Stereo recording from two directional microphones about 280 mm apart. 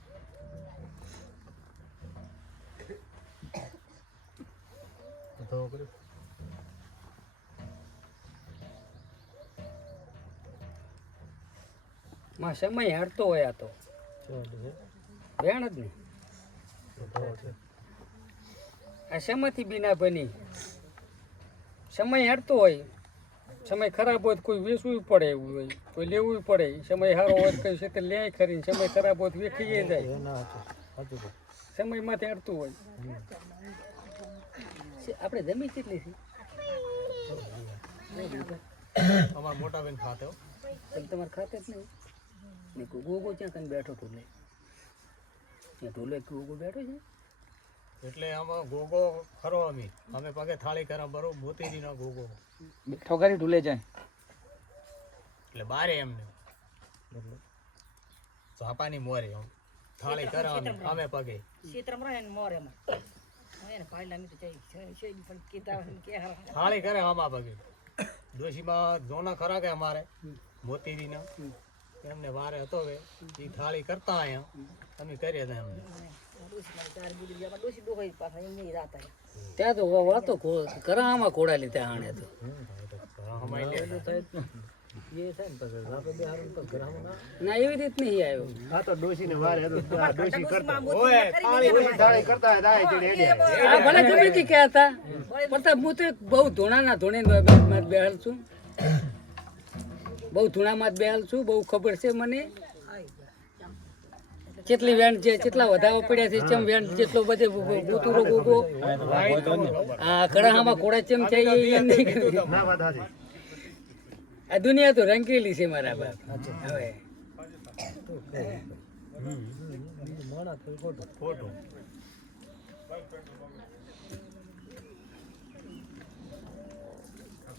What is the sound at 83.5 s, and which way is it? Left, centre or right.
Speech, left.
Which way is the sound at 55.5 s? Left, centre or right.
Left.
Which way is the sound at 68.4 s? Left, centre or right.
Left.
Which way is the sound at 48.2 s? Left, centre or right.
Left.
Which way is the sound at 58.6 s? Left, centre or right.
Left.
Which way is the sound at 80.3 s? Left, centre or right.
Centre.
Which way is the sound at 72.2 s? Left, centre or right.
Left.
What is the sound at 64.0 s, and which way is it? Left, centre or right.
Speech, left.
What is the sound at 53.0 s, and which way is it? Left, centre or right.
Speech, centre.